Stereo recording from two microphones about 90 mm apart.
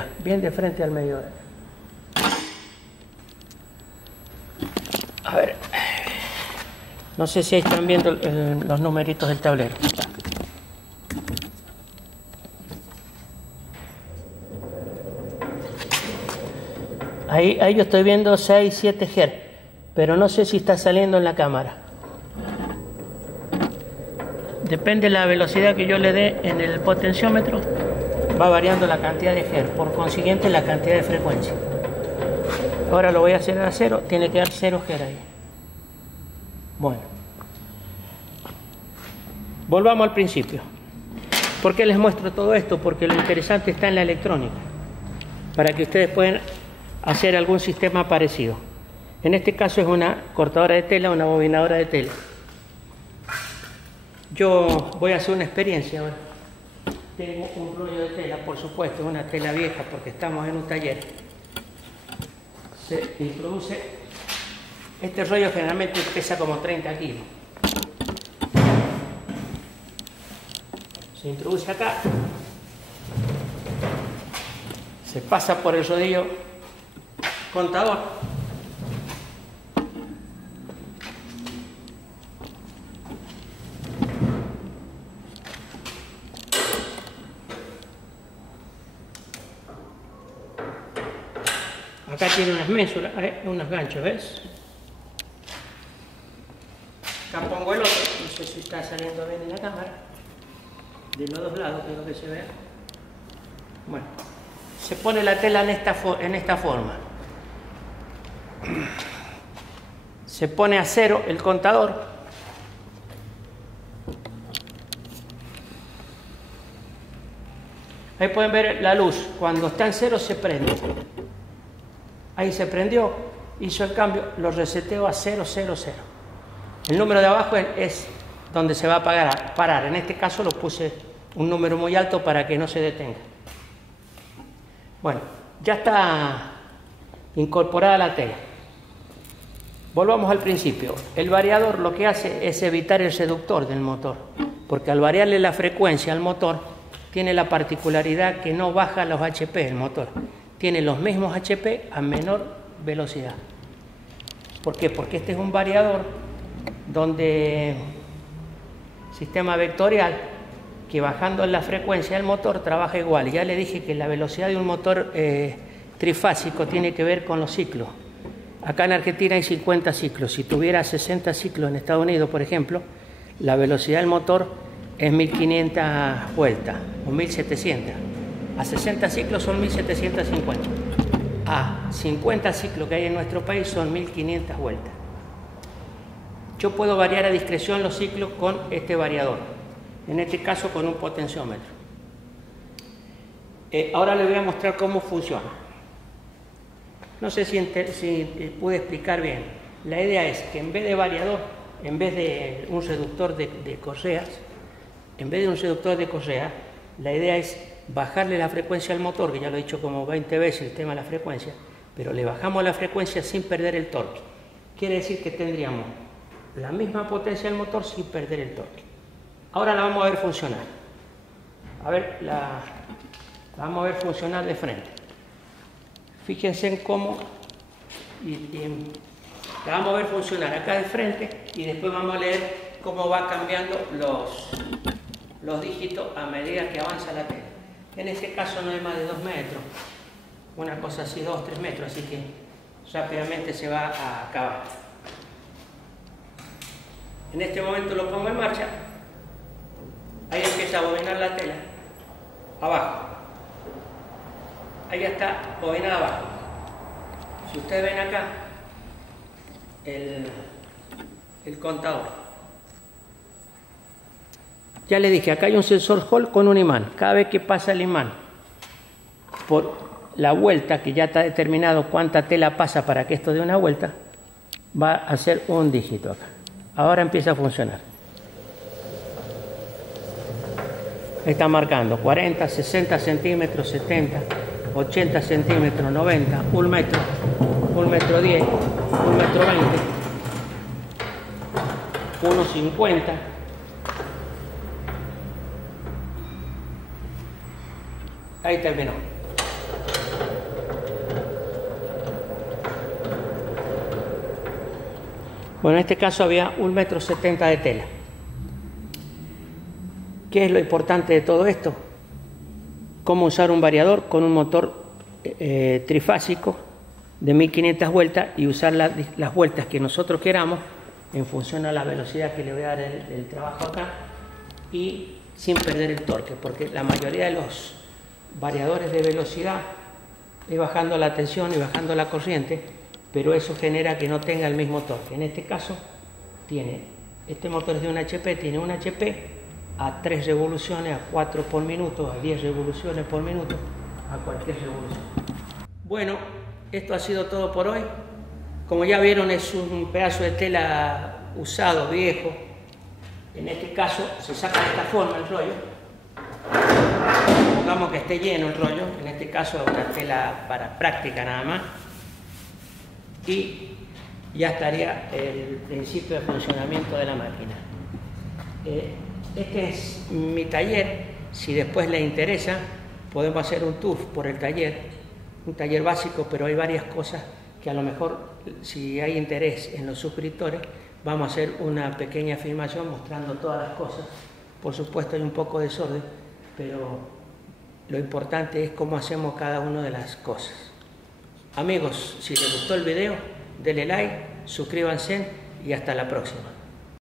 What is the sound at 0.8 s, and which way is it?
Speech, 25° left (ahead or behind).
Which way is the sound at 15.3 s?
Centre (ahead or behind).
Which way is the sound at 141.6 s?
5° right (ahead or behind).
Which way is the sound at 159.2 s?
Centre (ahead or behind).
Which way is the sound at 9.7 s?
10° left (ahead or behind).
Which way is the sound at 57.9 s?
10° left (ahead or behind).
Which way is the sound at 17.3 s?
10° left (ahead or behind).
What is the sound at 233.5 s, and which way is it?
Speech, centre (ahead or behind).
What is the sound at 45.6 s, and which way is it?
Speech, 15° left (ahead or behind).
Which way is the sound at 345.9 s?
Centre (ahead or behind).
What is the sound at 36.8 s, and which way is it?
Speech, centre (ahead or behind).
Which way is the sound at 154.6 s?
Centre (ahead or behind).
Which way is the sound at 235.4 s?
Centre (ahead or behind).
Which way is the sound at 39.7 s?
5° left (ahead or behind).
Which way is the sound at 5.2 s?
Centre (ahead or behind).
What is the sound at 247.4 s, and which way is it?
Speech, centre (ahead or behind).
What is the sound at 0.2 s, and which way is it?
A woman's voice, 35° left (ahead or behind).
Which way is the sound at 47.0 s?
15° left (ahead or behind).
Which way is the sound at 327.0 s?
5° left (ahead or behind).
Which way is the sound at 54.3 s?
5° left (ahead or behind).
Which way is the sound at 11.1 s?
Centre (ahead or behind).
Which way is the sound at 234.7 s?
10° left (ahead or behind).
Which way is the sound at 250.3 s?
Centre (ahead or behind).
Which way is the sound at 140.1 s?
15° right (ahead or behind).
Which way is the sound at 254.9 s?
Centre (ahead or behind).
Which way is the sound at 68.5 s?
Centre (ahead or behind).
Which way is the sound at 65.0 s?
10° right (ahead or behind).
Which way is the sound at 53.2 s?
5° right (ahead or behind).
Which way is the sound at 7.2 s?
Centre (ahead or behind).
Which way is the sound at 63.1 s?
Centre (ahead or behind).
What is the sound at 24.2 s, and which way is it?
Speech, centre (ahead or behind).